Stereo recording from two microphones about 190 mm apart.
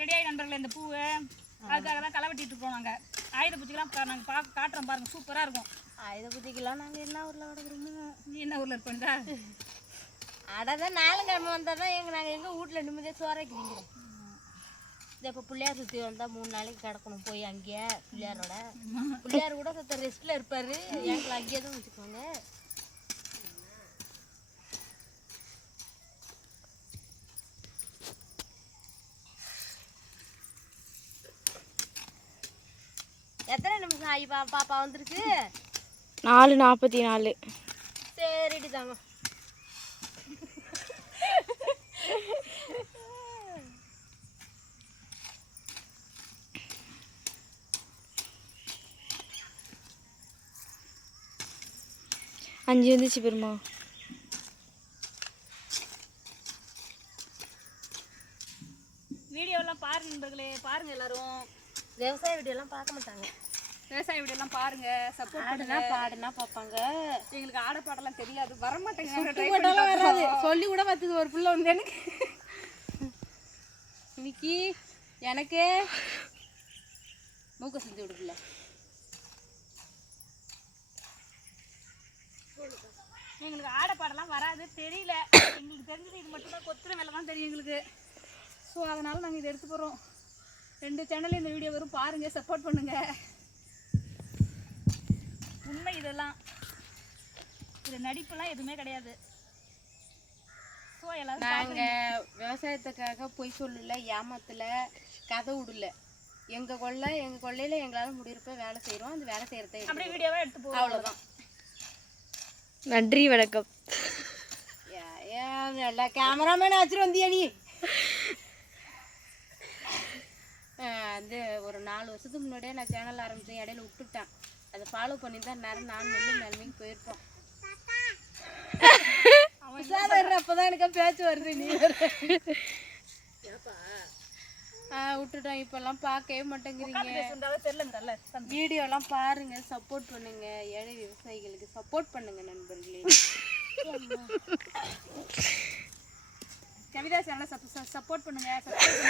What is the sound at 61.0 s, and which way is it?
Speech, 25° left (ahead or behind).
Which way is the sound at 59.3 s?
15° left (ahead or behind).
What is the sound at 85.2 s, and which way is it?
Cough, 5° left (ahead or behind).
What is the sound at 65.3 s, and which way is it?
Speech, 5° right (ahead or behind).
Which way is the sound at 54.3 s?
10° right (ahead or behind).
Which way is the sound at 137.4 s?
15° left (ahead or behind).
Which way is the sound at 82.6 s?
70° right (ahead or behind).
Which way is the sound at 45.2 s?
10° left (ahead or behind).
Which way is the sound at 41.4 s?
10° left (ahead or behind).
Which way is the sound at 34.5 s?
15° right (ahead or behind).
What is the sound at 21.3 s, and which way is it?
Speech, centre (ahead or behind).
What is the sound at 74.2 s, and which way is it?
Speech, 5° right (ahead or behind).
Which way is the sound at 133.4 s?
65° right (ahead or behind).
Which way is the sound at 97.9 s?
Centre (ahead or behind).